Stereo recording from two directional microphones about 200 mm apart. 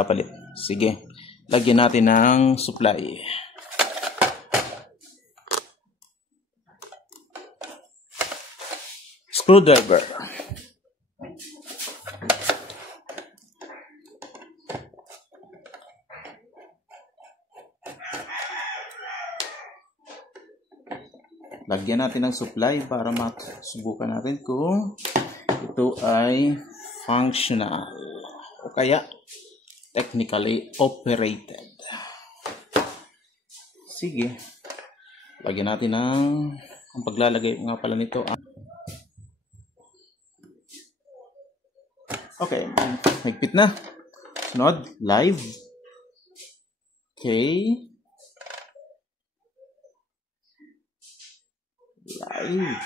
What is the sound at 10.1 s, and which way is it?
Speech, 15° left (ahead or behind).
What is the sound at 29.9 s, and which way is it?
Speech, 30° left (ahead or behind).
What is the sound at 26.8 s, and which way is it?
Speech, 30° left (ahead or behind).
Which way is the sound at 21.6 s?
15° left (ahead or behind).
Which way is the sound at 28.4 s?
30° left (ahead or behind).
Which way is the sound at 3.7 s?
Centre (ahead or behind).